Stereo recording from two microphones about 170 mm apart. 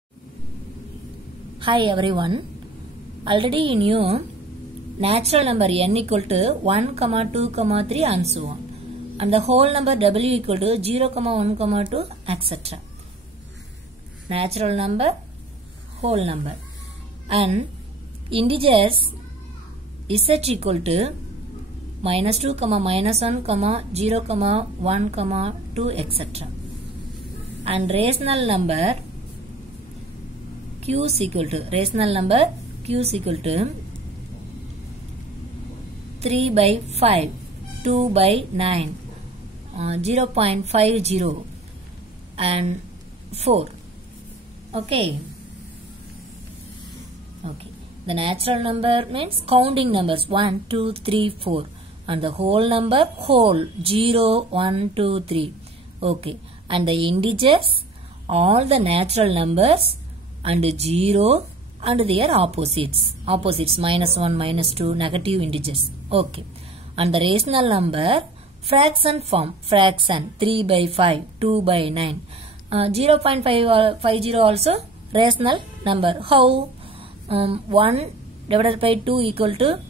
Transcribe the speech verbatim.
Hi everyone. Already you knew natural number n equal to one, two, three and so on. And the whole number w equal to zero, one, two, et cetera. Natural number, whole number. And integers z equal to minus two, minus one, zero, one, two, et cetera. And rational number q is equal to, rational number q is equal to three by five, two by nine, uh, zero point five zero and four. Okay. Okay. The natural number means counting numbers one, two, three, four. And the whole number whole zero, one, two, three. Okay. And the integers all the natural numbers and zero and their opposites. Opposites minus one, minus two, negative integers. Okay. And the rational number fraction form. Fraction three by five, two by nine. Uh, zero point five zero also rational number. How? Um, one divided by two equal to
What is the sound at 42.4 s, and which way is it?
A woman's voice, 35° right (ahead or behind).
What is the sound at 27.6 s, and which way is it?
A woman's voice, 35° right (ahead or behind).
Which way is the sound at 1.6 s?
30° right (ahead or behind).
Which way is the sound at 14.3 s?
35° right (ahead or behind).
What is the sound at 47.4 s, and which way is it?
A woman's voice, 35° right (ahead or behind).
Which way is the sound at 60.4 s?
35° right (ahead or behind).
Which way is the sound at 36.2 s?
35° right (ahead or behind).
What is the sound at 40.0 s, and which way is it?
A woman's voice, 40° right (ahead or behind).